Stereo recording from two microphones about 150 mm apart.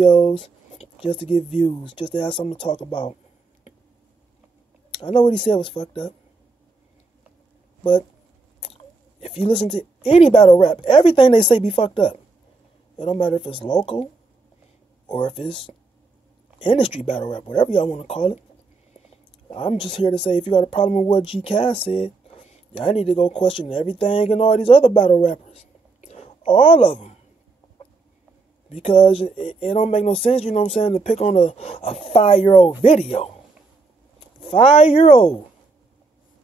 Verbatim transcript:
videos just to get views, just to have something to talk about. I know what he said was fucked up, but if you listen to any battle rap, everything they say be fucked up. It don't matter if it's local or if it's industry battle rap, whatever y'all want to call it. I'm just here to say, if you got a problem with what G Cass said, y'all need to go question everything and all these other battle rappers. All of them. Because it, it don't make no sense, you know what I'm saying, to pick on a, a five-year-old video. Five-year-old.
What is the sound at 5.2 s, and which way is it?
Speech, 35° left (ahead or behind).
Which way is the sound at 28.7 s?
40° left (ahead or behind).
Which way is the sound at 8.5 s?
40° left (ahead or behind).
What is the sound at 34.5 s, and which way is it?
Speech, 40° left (ahead or behind).